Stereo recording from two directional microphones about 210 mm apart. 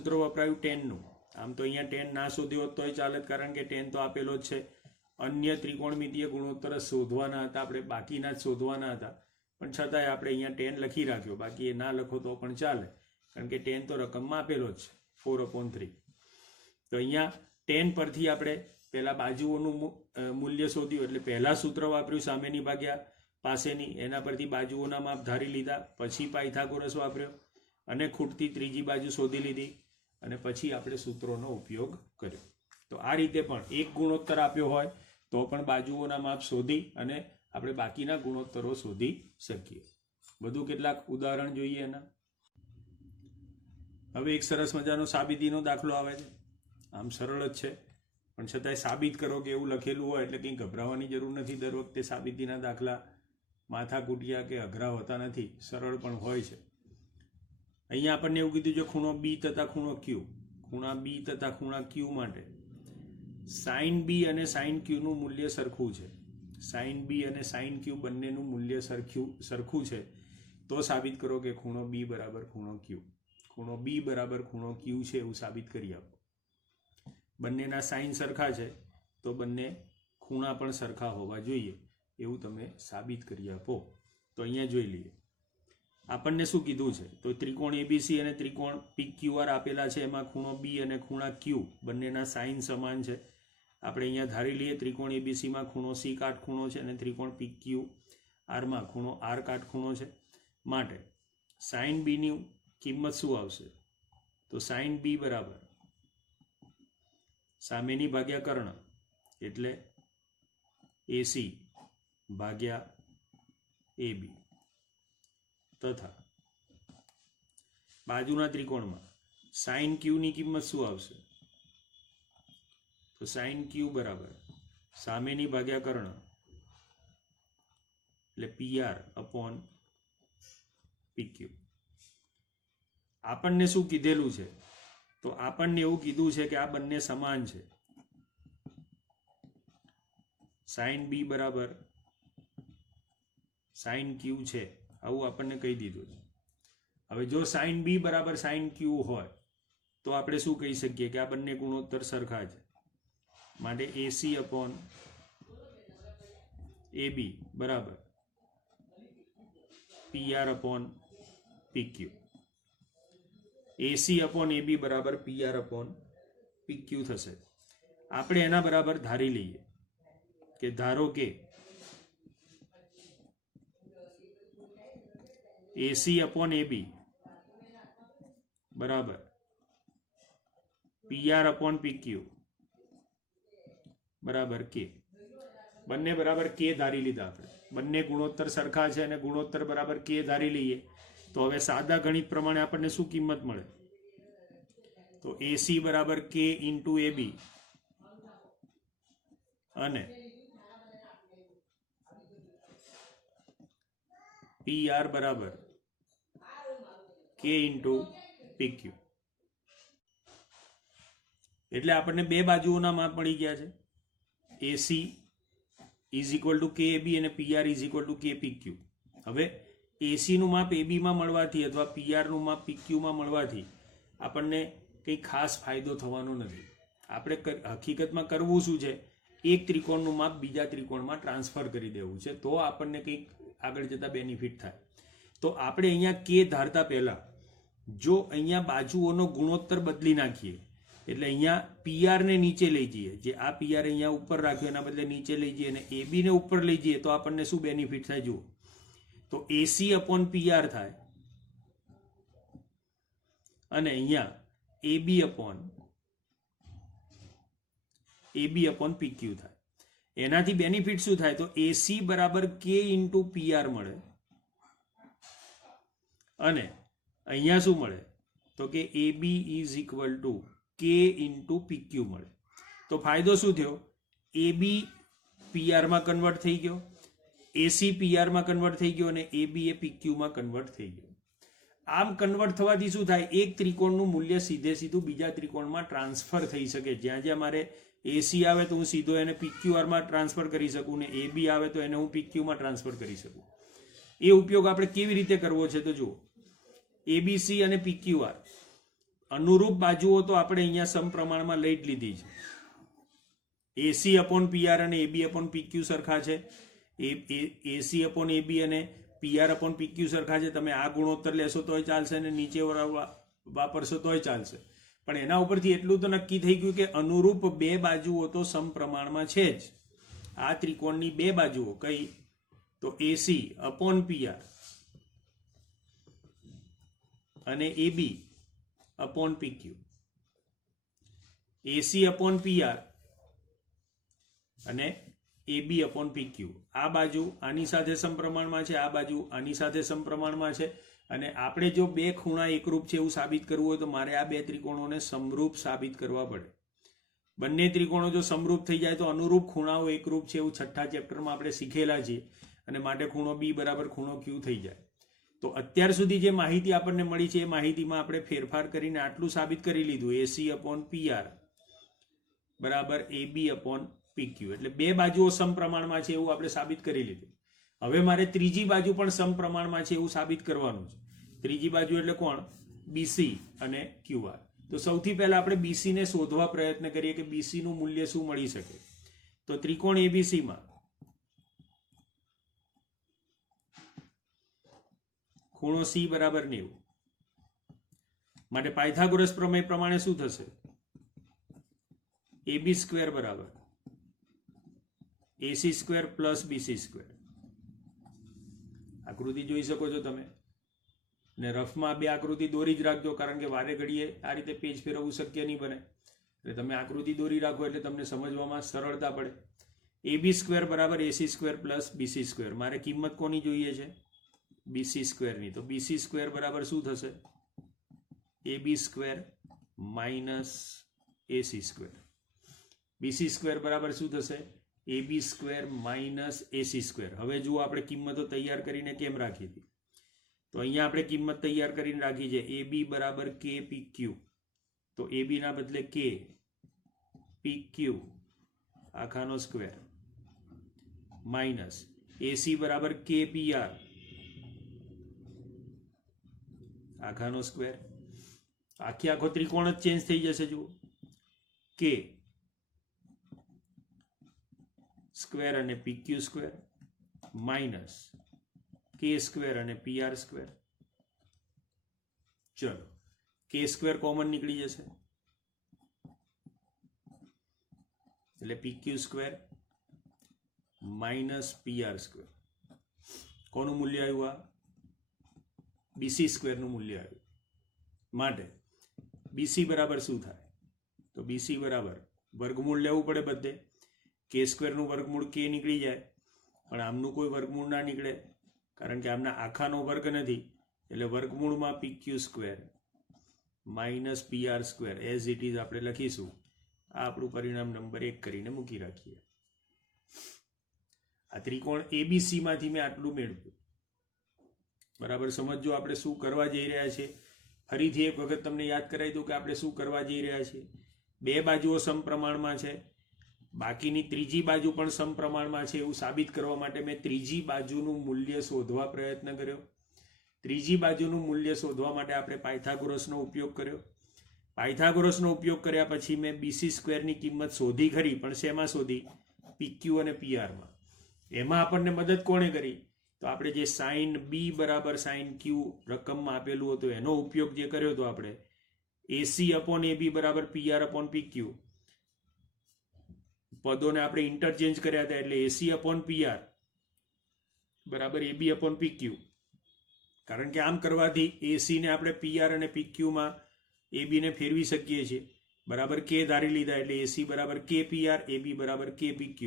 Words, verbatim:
સૂત્ર વપરાયું ટેનનું. આમ તો અહીંયા ટેન ના શોધ્યો હોત તોય ચાલે, કારણ કે ટેન તો આપેલો જ છે. અન્ય ત્રિકોણમિતીય ગુણોત્તર શોધવાના હતા આપણે, બાકીના જ શોધવાના હતા, પણ છતાંય આપણે અહીંયા ટેન લખી રાખ્યો. બાકી એ ના લખો તો પણ ચાલે, કારણ કે ટેન તો રકમમાં આપેલો જ છે, ફોર અપોન થ્રી. તો અહીંયા ટેન પરથી આપણે પહેલાં બાજુઓનું મૂલ્ય શોધ્યું, એટલે પહેલાં સૂત્ર વાપર્યું સામેની ભાગ્યા પાસેની, એના પરથી બાજુઓના માપ ધારી લીધા. પછી પાયથાગોરસ વાપર્યો અને ખૂટતી ત્રીજી બાજુ શોધી લીધી, અને પછી આપણે સૂત્રોનો ઉપયોગ કર્યો. તો આ રીતે પણ એક ગુણોત્તર આપ્યો હોય તો પણ બાજુઓના માપ શોધી અને આપણે બાકીના ગુણોત્તરો શોધી શકીએ. બધું કેટલાક ઉદાહરણ જોઈએ એના. હવે એક સરસ મજાનો સાબિતીનો દાખલો આવે છે. આમ સરળ જ છે, પણ છતાંય સાબિત કરો કે એવું લખેલું હોય એટલે કંઈ ગભરાવાની જરૂર નથી. દર વખતે સાબિતીના દાખલા માથા કૂટિયા કે અઘરા હોતા નથી, સરળ પણ હોય છે. અહીંયા આપણને એવું કીધું છે ખૂણો બી તથા ખૂણો ક્યુ. ખૂણા બી તથા ખૂણા ક્યુ માટે સાઇન બી અને સાઇન ક્યુનું મૂલ્ય સરખું છે. સાઇન બી અને સાઇન ક્યુ બંનેનું મૂલ્ય સરખ્યું સરખું છે તો સાબિત કરો કે ખૂણો બી બરાબર ખૂણો ક્યુ. ખૂણો બી બરાબર ખૂણો ક્યુ છે એવું સાબિત કરી આપો. બંનેના સાઇન સરખા છે તો બંને ખૂણા પણ સરખા હોવા જોઈએ એવું તમે સાબિત કરી આપો. તો અહીંયા જોઈ લઈએ આપણને શું કીધું છે. તો ત્રિકોણ એબીસી અને ત્રિકોણ પીક્યુઆર આપેલા છે, એમાં ખૂણો બી અને ખૂણા ક્યુ બંનેના સાઇન સમાન છે. આપણે અહીંયા ધારી લઈએ ત્રિકોણ એબીસીમાં ખૂણો સી કાટખૂણો છે અને ત્રિકોણ પીક્યુ આરમાં ખૂણો આર કાટખૂણો છે. માટે સાઇન બીની કિંમત શું આવશે? તો સાઇન બી બરાબર સામેની ભાગ્યા કર્ણ એટલે એસી ભાગ્યા એબી તથા બાજુના ત્રિકોણમાં સાઇન ક્યુની કિંમત શું આવશે? તો સાઇન ક્યુ બરાબર સામેની ભાગ્યા કર્ણ એટલે પીઆર અપોન પીક્યુ. આપણને શું કીધેલું છે? તો આપણને એવું કીધું છે કે આ બંને સમાન છે. સાઇન બી બરાબર સાઇન ક્યુ છે આવું આપણને કહી દીધું છે. હવે જો સાઇન બી બરાબર સાઇન ક્યુ હોય તો આપણે શું કહી શકીએ કે આ બંને ગુણોત્તર સરખા છે. માટે એસી અપોન એબી બરાબર પીઆર અપોન પીક્યુ. એસી અપોન એબી બરાબર પીઆર અપોન પીક્યુ થશે. આપણે એના બરાબર ધારી લઈએ કે ધારો કે એસી અપોન એબી બરાબર પીઆર અપોન પીક્યુ બરાબર કે. બંને બરાબર કે ધારી લીધા આપણે. બંને ગુણોત્તર સરખા છે અને ગુણોત્તર બરાબર કે ધારી લઈએ તો હવે સાદા ગણિત પ્રમાણે આપણને શું કિંમત મળે? તો એસી બરાબર કે ઇન્ટુ એબી અને પી આર બરાબર કે ઇન્ટુ પીક્યુ. એટલે આપણને બે બાજુઓના માપ મળી ગયા છે. એસી ઇઝ ઇક્વલ ટુ કે એબી અને પીઆર ઇઝ ઇક્વલ ટુ કે પીક્યુ. હવે એસી નું માપ એબીમાં મળવાથી અથવા પીઆર નું માપ પીક્યુમાં મળવાથી આપણને કંઈ ખાસ ફાયદો થવાનો નથી. આપણે હકીકતમાં કરવું શું છે? એક ત્રિકોણનું માપ બીજા ત્રિકોણમાં ટ્રાન્સફર કરી દેવું છે, તો આપણને કંઈક આગળ જતા બેનિફિટ થાય. તો આપણે અહીંયા કે ધારતા પહેલા જો અહીંયા બાજુઓનો ગુણોત્તર બદલી નાખીએ એટલે અહીંયા પીઆર ને નીચે લઈ જઈએ, જે આ પીઆર અહીંયા ઉપર રાખ્યો એના બદલે નીચે લઈ જઈએ અને એબી ને ઉપર લઈ જઈએ તો આપણને શું બેનિફિટ થાય? જુઓ તો એસી અપોન પીઆર થાય અને અહીંયા એબી અપોન એબી અપોન પીક્યુ થાય. એનાથી બેનિફિટ શું થાય? તો એસી બરાબર કે ઇન્ટુ પીઆર મળે અને અહીંયા શું મળે? તો કે એબી is equal to k into PQ મળે. તો ફાયદો શું થયો? એબી પીઆરમાં કન્વર્ટ થઈ ગયો, એસી પીઆરમાં કન્વર્ટ થઈ ગયો અને એબી એ પીક્યુમાં કન્વર્ટ થઈ ગયો. આમ કન્વર્ટ થવાથી શું થાય? એક ત્રિકોણનું મૂલ્ય સીધે સીધું બીજા ત્રિકોણમાં ટ્રાન્સફર થઈ શકે. જ્યાં જ્યાં મારે એસી આવે તો હું સીધો એને પીક્યુઆરમાં ટ્રાન્સફર કરી શકું ને એબી આવે તો એને હું પીક્યુમાં ટ્રાન્સફર કરી શકું. એ ઉપયોગ આપણે કેવી રીતે કરવો છે? તો જુઓ, એબીસી અને પીક્યુઆર અનુરૂપ બાજુઓ તો આપણે અહીંયા સમપ્રમાણમાં લઈ જ લીધી છે. એસી અપોન પીઆર અને એબી અપોન પીક્યુ સરખા છે. એસી અપોન એબી અને પીઆર અપોન પીક્યુ સરખા છે. તમે આ ગુણોત્તર લેશો તોય ચાલશે અને નીચે વાપરશો તોય ચાલશે. પણ એના ઉપરથી એટલું તો નક્કી થઈ ગયું કે અનુરૂપ બે બાજુઓ તો સમપ્રમાણમાં છે જ. આ ત્રિકોણની બે બાજુઓ કઈ? તો એસી અપોન પીઆર અને એબી અપોન પીક્યુ. એસી અપોન પીઆર અને એબી અપોન પીક્યુ. આ બાજુ આની સાથે સમપ્રમાણમાં છે, આ બાજુ આની સાથે સમપ્રમાણમાં છે. અને આપણે જો બે ખૂણા એકરૂપ છે એવું સાબિત કરવું હોય તો મારે આ બે ત્રિકોણોને સમરૂપ સાબિત કરવા પડે. બંને ત્રિકોણો જો સમરૂપ થઈ જાય તો અનુરૂપ ખૂણાઓ એકરૂપ છે એવું છઠ્ઠા ચેપ્ટરમાં આપણે શીખેલા છીએ અને માટે ખૂણો બી બરાબર ખૂણો ક્યુ થઈ જાય. તો અત્યાર સુધી જે માહિતી આપણને મળી છે એ માહિતીમાં આપણે ફેરફાર કરીને આટલું સાબિત કરી લીધું, એસી અપોન પીઆર બરાબર એબી અપોન પીક્યુ. એટલે બે બાજુઓ સમપ્રમાણમાં છે એવું આપણે સાબિત કરી લીધું. હવે મારે ત્રીજી બાજુ પણ સમપ્રમાણમાં છે એવું સાબિત કરવાનું છે. ત્રીજી બાજુ એટલે કોણ? બીસી અને ક્યુઆર. તો સૌથી પહેલા આપણે બીસી ને શોધવા પ્રયત્ન કરીએ કે બીસી નું મૂલ્ય શું મળી શકે. તો ત્રિકોણ એબીસી માં ખૂણો સી બરાબર નેવું. માટે પાયથાગોરસ પ્રમેય પ્રમાણે શું થશે? એબી સ્ક્વેર બરાબર એસી સ્ક્વેર પ્લસ બીસી સ્ક્વેર. આકૃતિ જોઈ શકો છો તમે, ને રફમાં બે આકૃતિ દોરી જ રાખજો, કારણ કે વારે ઘડીએ આ રીતે પેજ ફેરવવું શક્ય નહીં બને. એટલે તમે આકૃતિ દોરી રાખો એટલે તમને સમજવામાં સરળતા પડે. એબી સ્ક્વેર બરાબર એસી સ્ક્વેર પ્લસ બીસી સ્ક્વેર. મારે કિંમત કોની જોઈએ છે? બીસી સ્ક્વેરની. તો બીસી સ્ક્વેર બરાબર શું થશે? એબી સ્ક્વેર માઇનસ એસી સ્ક્વેર. બીસી સ્ક્વેર બરાબર શું થશે? એબી સ્ક્વેર માઇનસ એસી સ્ક્વેર. હવે જુઓ આપણે કિંમતો તૈયાર કરીને કેમ રાખી હતી. તો અહીંયા આપણે કિંમત તૈયાર કરીને રાખી છે એબી બરાબર કે પી ક્યુ. તો એબી ના બદલે કે પી ક્યુ આખાનો સ્ક્વેર માઇનસ એસી બરાબર કે પી આર આખાનો સ્ક્વેર. આખી આખો ત્રિકોણ જ ચેન્જ થઈ જશે. જુઓ કે સ્ક્વેર અને પીક્યુ સ્ક્વેર માઇનસ કે સ્ક્વેર અને પીઆર સ્ક્વેર. ચલો કે સ્ક્વેર કોમન નીકળી જશે એટલે PQ square minus PR square. કોનું મૂલ્ય આવ્યું? આ બીસી સ્ક્વેર નું મૂલ્ય આવ્યું. માટે બીસી બરાબર શું થાય? તો બીસી બરાબર વર્ગમૂળ લેવું પડે બધે. કે સ્ક્વેર નું વર્ગમૂળ કે નીકળી જાય, પણ આમનું કોઈ વર્ગમૂળ ના નીકળે કારણ કે આમના આખાનો વર્ગ નથી. એટલે વર્ગમૂળમાં PQ square minus PR square as it is આપણે લખીશું. આ આપણું પરિણામ નંબર એક કરીને મૂકી રાખીએ. આ ત્રિકોણ એબીસી માંથી મેં આટલું મેળવ્યું. બરાબર સમજો આપણે શું કરવા જઈ રહ્યા છીએ. ફરીથી એક વખત તમને યાદ કરાવી દઉં કે આપણે શું કરવા જઈ રહ્યા છીએ. બે બાજુઓ સમપ્રમાણમાં છે, બાકીની ત્રીજી બાજુ પણ સમપ્રમાણમાં છે એવું સાબિત કરવા માટે મેં ત્રીજી બાજુનું મૂલ્ય શોધવા પ્રયત્ન કર્યો. ત્રીજી બાજુનું મૂલ્ય શોધવા માટે આપણે પાયથાગોરસનો ઉપયોગ કર્યો. પાયથાગોરસનો ઉપયોગ કર્યા પછી મેં બીસી સ્ક્વેરની કિંમત શોધી ખરી, પણ શેમાં શોધી? પીક્યુ અને પીઆરમાં. એમાં આપણને મદદ કોણે કરી? તો આપણે જે સાઇન બી બરાબર સાઇન ક્યુ રકમમાં આપેલું હતું એનો ઉપયોગ જે કર્યો હતો આપણે, એસી અપોન એબી બરાબર પીઆર અપોન પીક્યુ. પદોને આપણે ઇન્ટરચેન્જ કર્યા હતા એટલે એસી અપોન પીઆર બરાબર એબી અપોન પીક્યુ. કારણ કે આમ કરવાથી એસી ને આપણે પીઆર અને પીક્યુમાં એબી ને ફેરવી શકીએ છીએ. બરાબર કે ધારી લીધા એટલે એસી બરાબર કે પીઆર, એબી બરાબર કે પીક્યુ.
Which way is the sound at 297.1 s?
40° left (ahead or behind).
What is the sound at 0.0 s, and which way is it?
Speech, 45° left (ahead or behind).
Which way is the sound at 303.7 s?
40° left (ahead or behind).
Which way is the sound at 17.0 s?
45° left (ahead or behind).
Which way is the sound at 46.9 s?
45° left (ahead or behind).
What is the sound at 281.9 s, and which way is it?
A man's voice, 40° left (ahead or behind).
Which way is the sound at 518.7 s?
40° left (ahead or behind).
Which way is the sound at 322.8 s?
45° left (ahead or behind).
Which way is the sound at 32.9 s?
40° left (ahead or behind).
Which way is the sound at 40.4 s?
35° left (ahead or behind).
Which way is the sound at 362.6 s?
45° left (ahead or behind).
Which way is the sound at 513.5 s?
45° left (ahead or behind).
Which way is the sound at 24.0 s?
45° left (ahead or behind).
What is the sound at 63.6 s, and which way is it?
A man's voice, 45° left (ahead or behind).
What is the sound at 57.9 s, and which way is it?
A man's voice, 45° left (ahead or behind).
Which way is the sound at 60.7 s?
45° left (ahead or behind).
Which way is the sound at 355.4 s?
45° left (ahead or behind).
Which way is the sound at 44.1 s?
40° left (ahead or behind).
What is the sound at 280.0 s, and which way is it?
A man's voice, 45° left (ahead or behind).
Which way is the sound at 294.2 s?
40° left (ahead or behind).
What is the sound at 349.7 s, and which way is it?
A man's voice, 40° left (ahead or behind).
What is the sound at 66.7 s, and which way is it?
A man's voice, 45° left (ahead or behind).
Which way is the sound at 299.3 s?
40° left (ahead or behind).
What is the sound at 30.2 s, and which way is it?
Speech, 45° left (ahead or behind).